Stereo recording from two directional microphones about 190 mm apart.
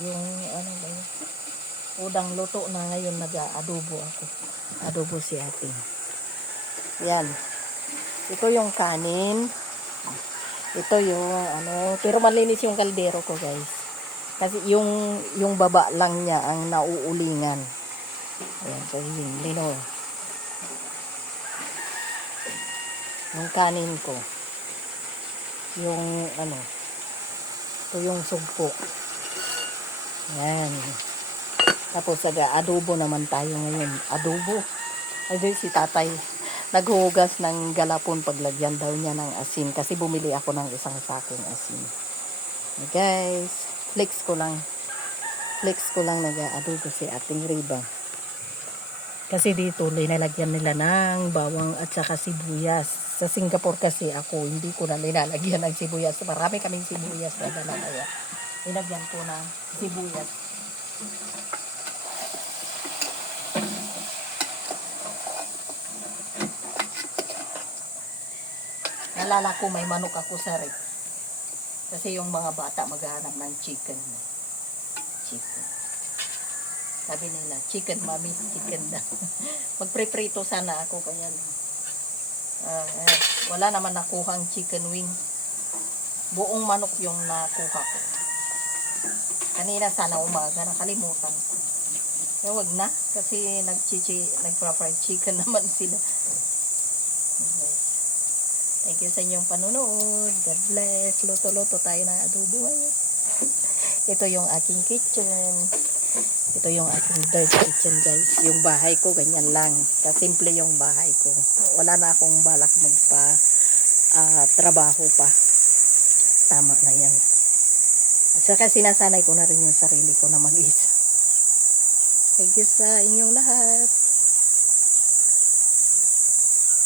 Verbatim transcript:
Yung ano ba yun? Udang luto na ngayon, nag-adobo ako. Adobo si ate. Yan. Ito yung kanin. Ito yung ano, pero malinis yung kaldero ko, guys. Kasi yung yung baba lang niya ang nauulingan. Ayan, so yun, lino. Yung kanin ko. Yung ano, ito yung sugpo. Ayan. Tapos nag-adobo naman tayo ngayon. Adobo. Ay, si tatay naghuhugas ng galapon, paglagyan daw niya ng asin. Kasi bumili ako ng isang sakong asin. Okay, guys. Flex ko lang. Flex ko lang nag-adobo si ating riba. Kasi dito, linalagyan nila ng bawang at saka sibuyas. Sa Singapore kasi ako, hindi ko na linalagyan ng sibuyas. Marami kaming sibuyas na dala kaya. Linagyan ko ng sibuyas. Nalala ko may manok ako sa rep. Kasi yung mga bata maghahanap ng chicken. Chicken. Sabi nila, chicken mommy, chicken daw. Magpreprito sana ako kaya uh, eh, wala naman nakuhang chicken wing. Buong manok yung nakuha ko. Kanina sana umaga, nakalimutan ko. Kaya wag na, kasi nagpa-fried chicken naman sila. Okay. Thank you sa inyong panunood. God bless. Luto-luto tayo ng adobo. Ito yung aking kitchen. Ito yung aking dirt kitchen, guys. Yung bahay ko, ganyan lang. Kasimple yung bahay ko. Wala na akong balak magpa uh, trabaho pa. Tama na yan. At saka sinasanay ko na rin yung sarili ko na mag-isa. Thank you sa inyong lahat.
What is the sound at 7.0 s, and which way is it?
Speech, 15° left (ahead or behind).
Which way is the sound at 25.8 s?
30° left (ahead or behind).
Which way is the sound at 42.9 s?
25° left (ahead or behind).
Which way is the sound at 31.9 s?
30° left (ahead or behind).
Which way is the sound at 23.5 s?
25° left (ahead or behind).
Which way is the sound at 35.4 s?
5° left (ahead or behind).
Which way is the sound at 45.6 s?
15° left (ahead or behind).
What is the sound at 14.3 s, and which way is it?
Speech, 30° left (ahead or behind).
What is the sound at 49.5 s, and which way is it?
Speech, 35° left (ahead or behind).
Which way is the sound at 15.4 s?
15° left (ahead or behind).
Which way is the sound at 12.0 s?
30° left (ahead or behind).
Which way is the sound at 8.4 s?
10° left (ahead or behind).